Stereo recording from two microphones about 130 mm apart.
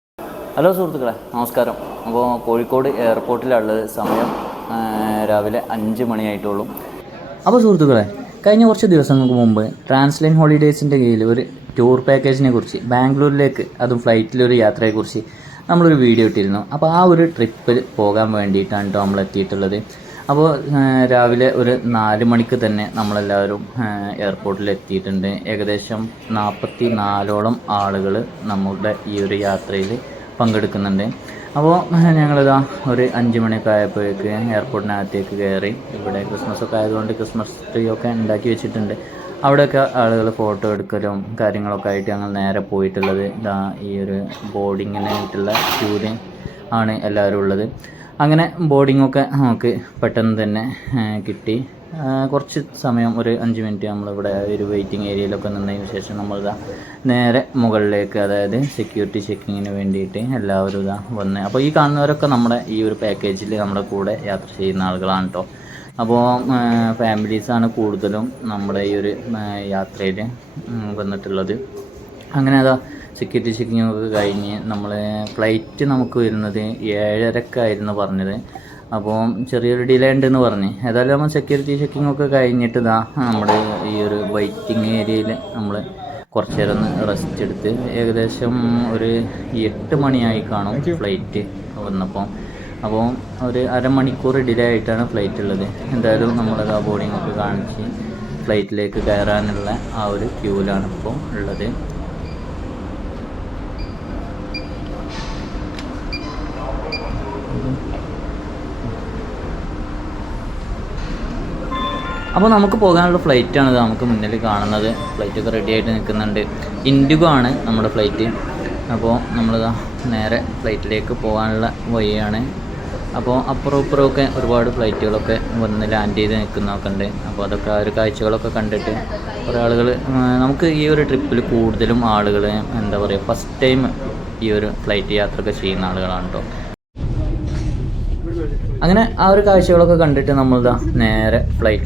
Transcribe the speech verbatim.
Hello സുഹൃത്തുക്കളെ, നമസ്കാരം. അപ്പോൾ കോഴിക്കോട് എയർപോർട്ടിലുള്ളത് സമയം രാവിലെ അഞ്ച് മണിയായിട്ടുള്ളൂ. അപ്പോൾ സുഹൃത്തുക്കളെ, കഴിഞ്ഞ കുറച്ച് ദിവസങ്ങൾക്ക് മുമ്പ് ട്രാൻസ്ലൈൻ ഹോളിഡേയ്സിൻ്റെ കീഴിൽ ഒരു ടൂർ പാക്കേജിനെ കുറിച്ച് ബാംഗ്ലൂരിലേക്ക്, അതും ഫ്ലൈറ്റിലൊരു യാത്രയെക്കുറിച്ച് നമ്മളൊരു വീഡിയോ ഇട്ടിരുന്നു. അപ്പോൾ ആ ഒരു ട്രിപ്പിൽ പോകാൻ വേണ്ടിയിട്ടാണ് കേട്ടോ നമ്മൾ എത്തിയിട്ടുള്ളത്. അപ്പോൾ രാവിലെ ഒരു നാല് മണിക്ക് തന്നെ നമ്മളെല്ലാവരും എയർപോർട്ടിൽ എത്തിയിട്ടുണ്ട്. ഏകദേശം നാൽപ്പത്തി നാലോളം ആളുകൾ നമ്മുടെ ഈ ഒരു യാത്രയിൽ പങ്കെടുക്കുന്നുണ്ട്. അപ്പോൾ ഞങ്ങളിതാ ഒരു അഞ്ച് മണിയൊക്കെ ആയപ്പോഴേക്ക് എയർപോർട്ടിനകത്തേക്ക് കയറി. ഇവിടെ ക്രിസ്മസൊക്കെ ആയതുകൊണ്ട് ക്രിസ്മസ് ട്രീ ഒക്കെ ഉണ്ടാക്കി വെച്ചിട്ടുണ്ട്. അവിടെയൊക്കെ ആളുകൾ ഫോട്ടോ എടുക്കലും കാര്യങ്ങളൊക്കെ ആയിട്ട് ഞങ്ങൾ നേരെ പോയിട്ടുള്ളത് ഇതാ ഈ ഒരു ബോർഡിങ്ങിനായിട്ടുള്ള ക്യൂവിൽ ആണ് എല്ലാവരും ഉള്ളത്. അങ്ങനെ ബോർഡിങ്ങൊക്കെ നമുക്ക് പെട്ടെന്ന് തന്നെ കിട്ടി. കുറച്ച് സമയം ഒരു അഞ്ച് മിനിറ്റ് നമ്മളിവിടെ ഒരു വെയിറ്റിംഗ് ഏരിയയിലൊക്കെ നിന്നതിന് ശേഷം നമ്മളിതാ നേരെ മുകളിലേക്ക്, അതായത് സെക്യൂരിറ്റി ചെക്കിങ്ങിന് വേണ്ടിയിട്ട് എല്ലാവരും ഇതാ വന്ന്. അപ്പോൾ ഈ കാണുന്നവരൊക്കെ നമ്മുടെ ഈ ഒരു പാക്കേജിൽ നമ്മുടെ കൂടെ യാത്ര ചെയ്യുന്ന ആളുകളാണ് കേട്ടോ. അപ്പോൾ ഫാമിലീസാണ് കൂടുതലും നമ്മുടെ ഈ ഒരു യാത്രയിൽ വന്നിട്ടുള്ളത്. അങ്ങനെ അതാ സെക്യൂരിറ്റി ചെക്കിങ്ങൊക്കെ കഴിഞ്ഞ് നമ്മൾ ഫ്ലൈറ്റ് നമുക്ക് വരുന്നത് ഏഴരക്കായിരുന്നു പറഞ്ഞത്. അപ്പോൾ ചെറിയൊരു ഡിലേ ഉണ്ടെന്ന് പറഞ്ഞ് ഏതായാലും നമ്മൾ സെക്യൂരിറ്റി ചെക്കിങ്ങൊക്കെ കഴിഞ്ഞിട്ട് ഇതാ നമ്മുടെ ഈ ഒരു വെയിറ്റിംഗ് ഏരിയയിൽ നമ്മൾ കുറച്ച് നേരം ഒന്ന് റെസ്റ്റ് എടുത്ത് ഏകദേശം ഒരു എട്ട് മണിയായി കാണും ഫ്ലൈറ്റ് വന്നപ്പോൾ. അപ്പോൾ ഒരു അരമണിക്കൂർ ഡിലേ ആയിട്ടാണ് ഫ്ലൈറ്റ് ഉള്ളത്. എന്തായാലും നമ്മളത് ആ ബോർഡിങ്ങൊക്കെ കാണിച്ച് ഫ്ലൈറ്റിലേക്ക് കയറാനുള്ള ആ ഒരു ക്യൂവിലാണ് ഇപ്പോൾ ഉള്ളത്. അപ്പോൾ നമുക്ക് പോകാനുള്ള ഫ്ലൈറ്റാണിത് നമുക്ക് മുന്നിൽ കാണുന്നത്. ഫ്ലൈറ്റൊക്കെ റെഡി ആയിട്ട് നിൽക്കുന്നുണ്ട്. ഇൻഡിഗോ ആണ് നമ്മുടെ ഫ്ലൈറ്റ്. അപ്പോൾ നമ്മളിതാ നേരെ ഫ്ലൈറ്റിലേക്ക് പോകാനുള്ള വഴിയാണ്. അപ്പോൾ അപ്പുറം ഇപ്പുറമൊക്കെ ഒരുപാട് ഫ്ലൈറ്റുകളൊക്കെ വന്ന് ലാൻഡ് ചെയ്ത് നിൽക്കുന്നതൊക്കെ ഉണ്ട്. അപ്പോൾ അതൊക്കെ ആ ഒരു കാഴ്ചകളൊക്കെ കണ്ടിട്ട് കുറേ ആളുകൾ, നമുക്ക് ഈ ഒരു ട്രിപ്പിൽ കൂടുതലും ആളുകൾ എന്താ പറയുക ഫസ്റ്റ് ടൈം ഈ ഒരു ഫ്ലൈറ്റ് യാത്രയൊക്കെ ചെയ്യുന്ന ആളുകളാണ് കേട്ടോ. അങ്ങനെ ആ ഒരു കാഴ്ചകളൊക്കെ കണ്ടിട്ട് നമ്മളിതാ നേരെ ഫ്ലൈറ്റ്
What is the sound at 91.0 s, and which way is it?
Speech, 15° right (ahead or behind).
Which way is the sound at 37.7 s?
20° right (ahead or behind).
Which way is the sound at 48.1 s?
20° right (ahead or behind).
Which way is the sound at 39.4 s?
15° right (ahead or behind).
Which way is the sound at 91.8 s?
Centre (ahead or behind).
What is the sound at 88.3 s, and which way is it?
Speech, 10° right (ahead or behind).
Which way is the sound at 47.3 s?
20° right (ahead or behind).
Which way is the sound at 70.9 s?
15° right (ahead or behind).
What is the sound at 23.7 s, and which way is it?
Speech, 10° right (ahead or behind).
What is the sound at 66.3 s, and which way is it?
Mantra, centre (ahead or behind).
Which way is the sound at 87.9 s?
20° right (ahead or behind).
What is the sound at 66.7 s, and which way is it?
Speech, 10° right (ahead or behind).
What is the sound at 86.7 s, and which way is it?
Speech, centre (ahead or behind).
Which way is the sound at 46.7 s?
20° right (ahead or behind).